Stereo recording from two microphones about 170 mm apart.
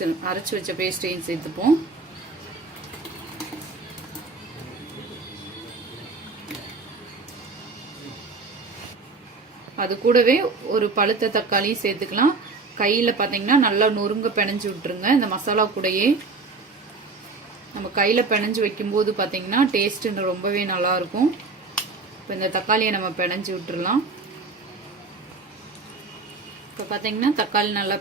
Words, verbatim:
அரைச்சி வச்ச பேஸ்ட்டையும் சேர்த்துப்போம். அது கூடவே ஒரு பழுத்த தக்காளியும் சேர்த்துக்கலாம். கையில் பார்த்தீங்கன்னா நல்லா நொறுங்க பிணைஞ்சு விட்டுருங்க. இந்த மசாலா கூடயே நம்ம கையில் பிணைஞ்சு வைக்கும்போது பார்த்தீங்கன்னா டேஸ்ட்டு ரொம்பவே நல்லா இருக்கும். இப்போ இந்த தக்காளியை நம்ம பிணைஞ்சு விட்டுறலாம். இப்போ பார்த்தீங்கன்னா தக்காளி நல்லா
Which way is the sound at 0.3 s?
55° right (ahead or behind).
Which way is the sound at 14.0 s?
50° right (ahead or behind).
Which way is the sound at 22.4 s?
50° right (ahead or behind).